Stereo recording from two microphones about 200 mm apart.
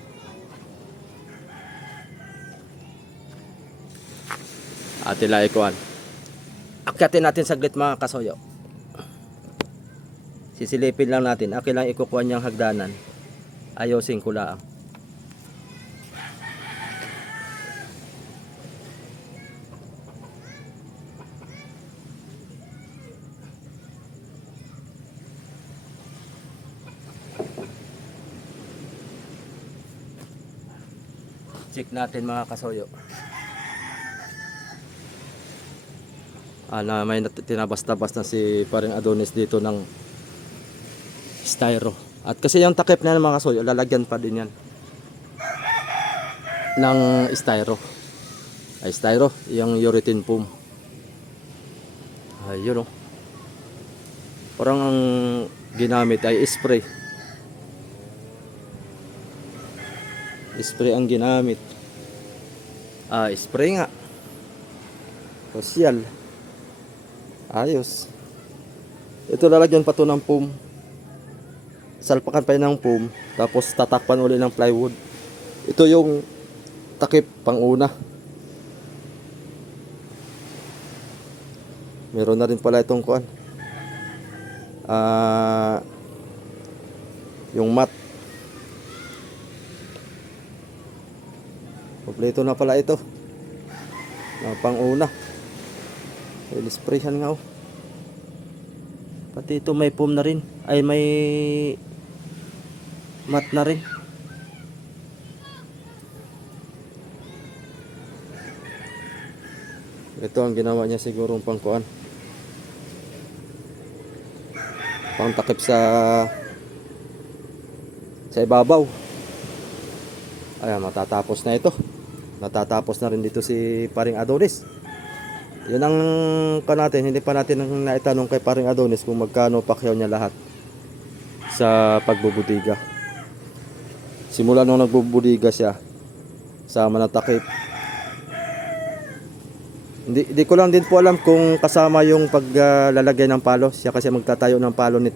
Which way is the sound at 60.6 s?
25° left (ahead or behind).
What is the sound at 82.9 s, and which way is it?
A man's voice, 15° right (ahead or behind).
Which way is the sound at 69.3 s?
10° right (ahead or behind).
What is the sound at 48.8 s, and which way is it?
Speech, 20° left (ahead or behind).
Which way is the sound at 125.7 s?
15° right (ahead or behind).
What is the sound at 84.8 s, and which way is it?
A man's voice, 15° right (ahead or behind).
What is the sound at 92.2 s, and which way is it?
A man's voice, 15° right (ahead or behind).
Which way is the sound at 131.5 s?
10° right (ahead or behind).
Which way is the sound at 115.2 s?
20° right (ahead or behind).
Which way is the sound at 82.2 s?
15° right (ahead or behind).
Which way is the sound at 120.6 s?
15° right (ahead or behind).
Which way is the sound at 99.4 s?
10° right (ahead or behind).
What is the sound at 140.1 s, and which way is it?
Speech, 15° right (ahead or behind).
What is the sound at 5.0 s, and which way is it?
Speech, centre (ahead or behind).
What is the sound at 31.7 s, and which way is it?
Speech, centre (ahead or behind).